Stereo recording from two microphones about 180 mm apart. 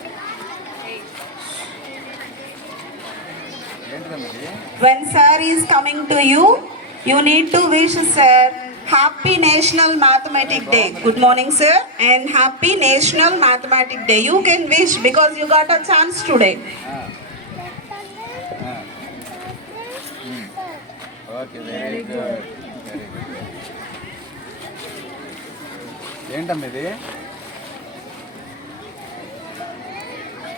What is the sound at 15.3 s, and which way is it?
A woman's voice, 35° right (ahead or behind).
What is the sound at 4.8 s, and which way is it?
A woman's voice, 40° right (ahead or behind).